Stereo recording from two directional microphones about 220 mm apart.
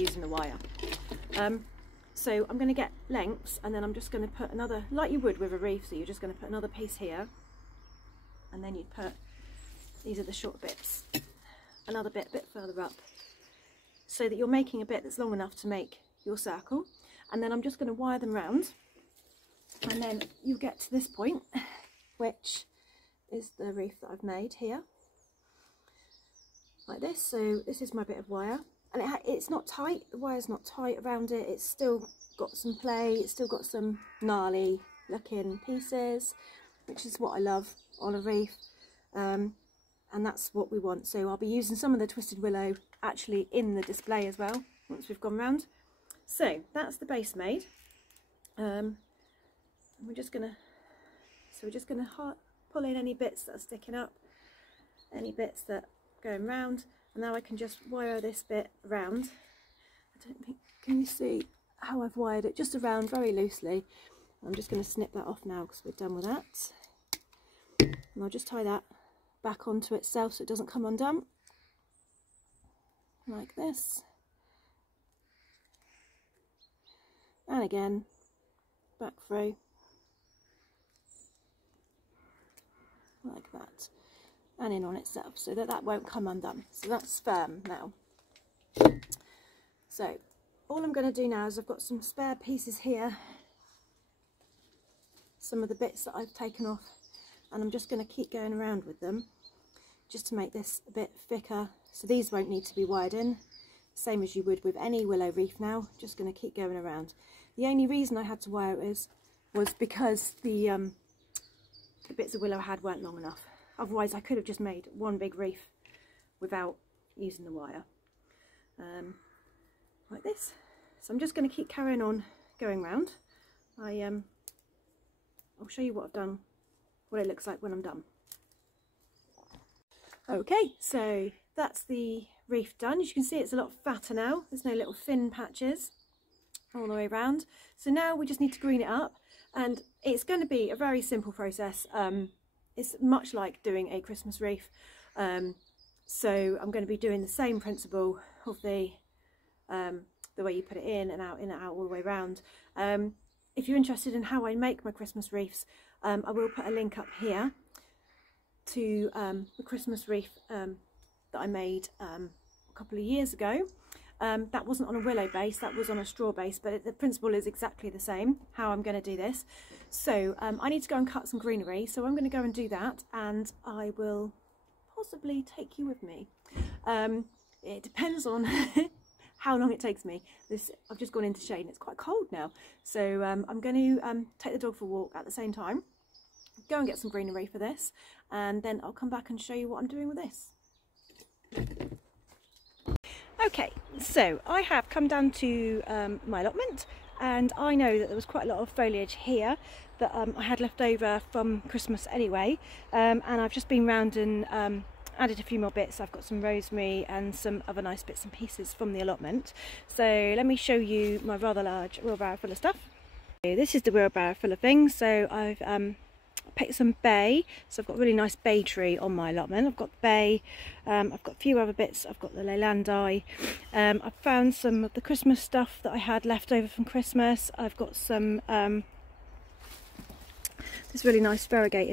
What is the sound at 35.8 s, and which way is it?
Speech, 20° right (ahead or behind).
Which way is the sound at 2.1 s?
Centre (ahead or behind).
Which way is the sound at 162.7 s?
5° right (ahead or behind).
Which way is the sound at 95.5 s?
10° right (ahead or behind).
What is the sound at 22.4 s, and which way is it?
Speech, 20° left (ahead or behind).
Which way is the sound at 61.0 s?
Centre (ahead or behind).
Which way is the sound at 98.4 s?
15° right (ahead or behind).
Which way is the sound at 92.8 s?
10° right (ahead or behind).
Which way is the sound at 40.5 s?
10° right (ahead or behind).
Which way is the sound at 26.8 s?
5° right (ahead or behind).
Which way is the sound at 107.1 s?
30° right (ahead or behind).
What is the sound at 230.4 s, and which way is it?
Speech, 15° right (ahead or behind).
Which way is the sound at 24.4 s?
15° left (ahead or behind).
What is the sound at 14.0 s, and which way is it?
A woman's voice, centre (ahead or behind).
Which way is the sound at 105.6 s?
10° right (ahead or behind).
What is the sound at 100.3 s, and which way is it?
Speech, 10° right (ahead or behind).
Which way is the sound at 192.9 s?
Centre (ahead or behind).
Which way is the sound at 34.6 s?
15° left (ahead or behind).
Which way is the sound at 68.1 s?
10° right (ahead or behind).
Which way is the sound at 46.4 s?
5° right (ahead or behind).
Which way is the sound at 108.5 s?
15° right (ahead or behind).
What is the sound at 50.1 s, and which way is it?
Speech, centre (ahead or behind).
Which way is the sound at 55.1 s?
Centre (ahead or behind).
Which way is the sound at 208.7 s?
Centre (ahead or behind).